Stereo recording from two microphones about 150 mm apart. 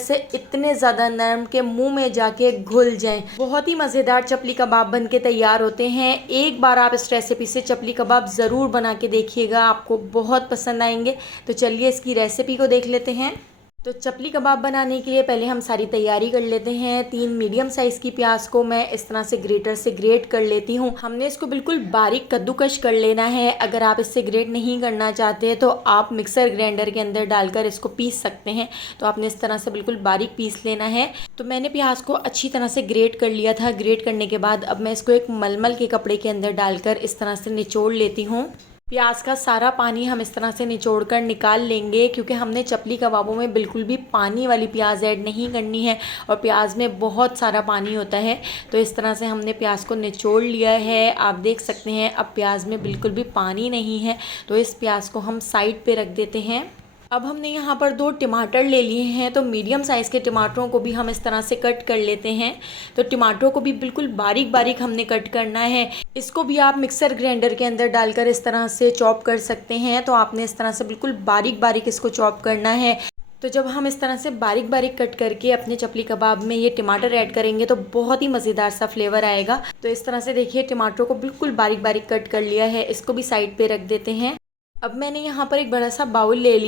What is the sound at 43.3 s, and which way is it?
A woman's voice, 25° left (ahead or behind).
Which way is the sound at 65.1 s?
35° left (ahead or behind).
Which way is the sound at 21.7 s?
30° left (ahead or behind).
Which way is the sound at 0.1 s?
20° left (ahead or behind).